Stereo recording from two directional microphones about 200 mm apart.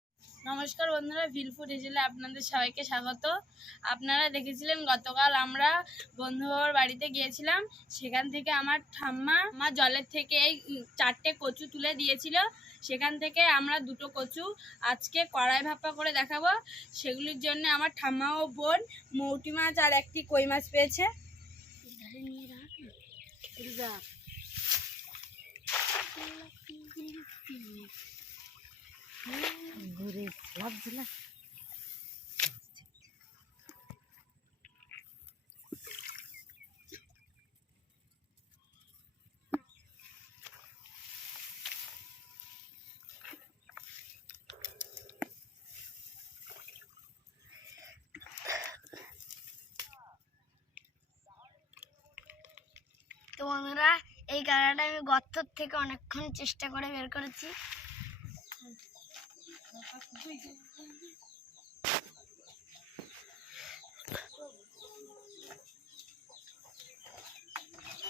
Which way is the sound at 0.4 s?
Centre (ahead or behind).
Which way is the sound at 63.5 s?
Centre (ahead or behind).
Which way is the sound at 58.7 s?
Centre (ahead or behind).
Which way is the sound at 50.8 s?
10° right (ahead or behind).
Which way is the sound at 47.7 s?
15° right (ahead or behind).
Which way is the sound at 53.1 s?
Centre (ahead or behind).